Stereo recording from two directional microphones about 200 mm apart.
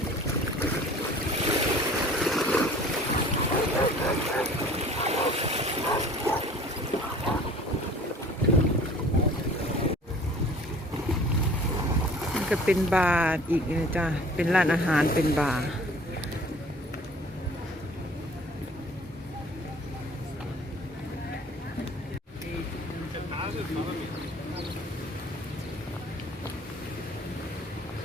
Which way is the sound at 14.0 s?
5° right (ahead or behind).